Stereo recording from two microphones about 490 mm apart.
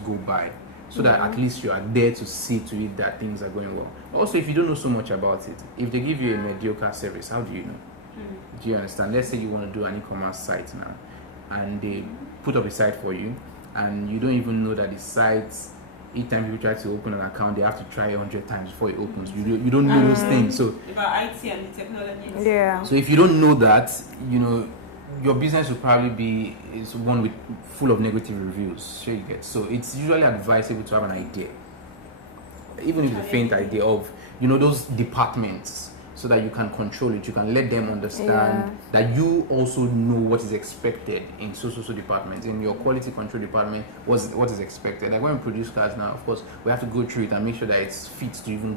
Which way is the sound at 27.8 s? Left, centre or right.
Right.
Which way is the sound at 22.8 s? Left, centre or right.
Right.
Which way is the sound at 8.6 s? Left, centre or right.
Right.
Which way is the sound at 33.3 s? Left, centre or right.
Right.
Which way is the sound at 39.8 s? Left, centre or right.
Right.